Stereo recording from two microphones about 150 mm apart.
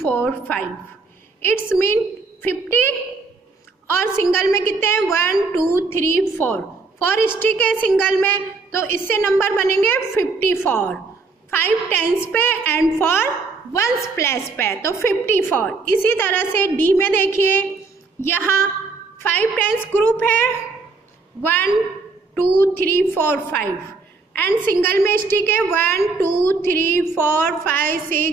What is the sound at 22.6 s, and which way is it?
A woman's voice, 15° left (ahead or behind).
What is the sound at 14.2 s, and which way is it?
A woman's voice, 20° left (ahead or behind).